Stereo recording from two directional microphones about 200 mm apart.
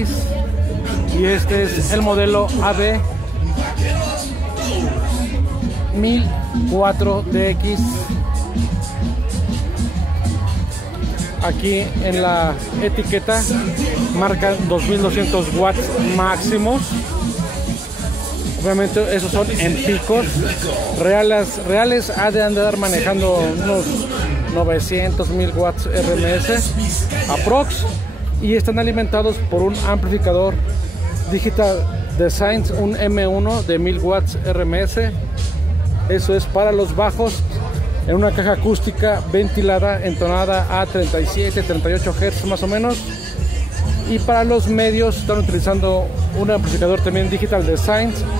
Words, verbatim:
Y este es el modelo A B mil cuatro D X. Aquí en la etiqueta marcan dos mil doscientos watts máximos. Obviamente esos son en picos. Reales, reales ha de andar manejando unos novecientos mil watts R M S aprox. Y están alimentados por un amplificador Digital Designs, un M uno de mil watts R M S. Eso es para los bajos, en una caja acústica ventilada, entonada a treinta y siete, treinta y ocho hertz más o menos. Y para los medios están utilizando un amplificador también Digital Designs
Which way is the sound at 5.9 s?
15° left (ahead or behind).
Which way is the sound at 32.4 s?
15° left (ahead or behind).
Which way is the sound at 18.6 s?
5° left (ahead or behind).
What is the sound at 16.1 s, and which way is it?
Speech, 5° left (ahead or behind).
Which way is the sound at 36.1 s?
15° left (ahead or behind).